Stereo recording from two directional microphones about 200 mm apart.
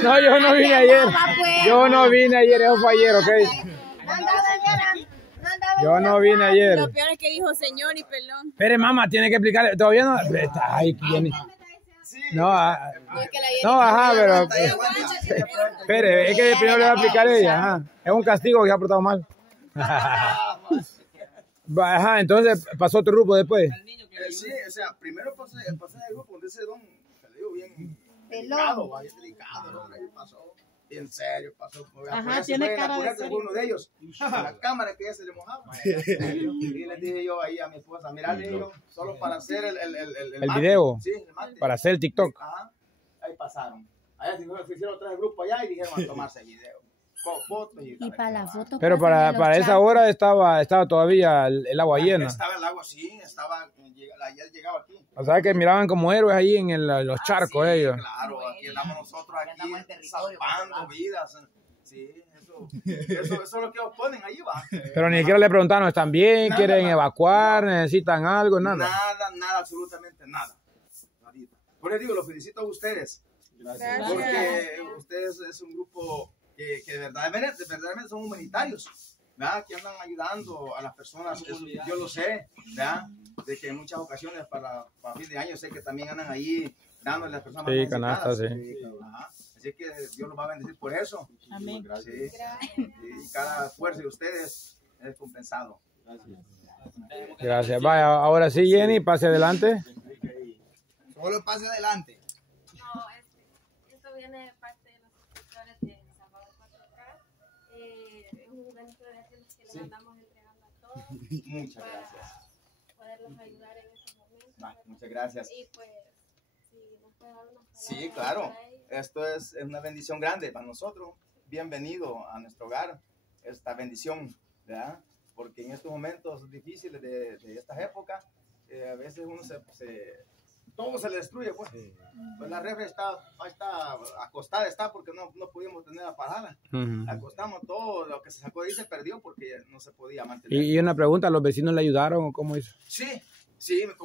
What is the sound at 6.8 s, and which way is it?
Speech, 50° right (ahead or behind).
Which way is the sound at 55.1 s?
10° right (ahead or behind).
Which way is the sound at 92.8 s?
45° left (ahead or behind).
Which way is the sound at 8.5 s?
10° right (ahead or behind).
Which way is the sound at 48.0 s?
50° left (ahead or behind).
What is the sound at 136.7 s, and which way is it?
Speech, 15° right (ahead or behind).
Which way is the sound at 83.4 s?
5° left (ahead or behind).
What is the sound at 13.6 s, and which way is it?
A man's voice, centre (ahead or behind).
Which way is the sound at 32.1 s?
40° left (ahead or behind).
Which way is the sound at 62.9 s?
40° right (ahead or behind).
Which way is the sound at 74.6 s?
10° left (ahead or behind).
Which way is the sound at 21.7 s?
10° right (ahead or behind).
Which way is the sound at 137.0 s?
5° left (ahead or behind).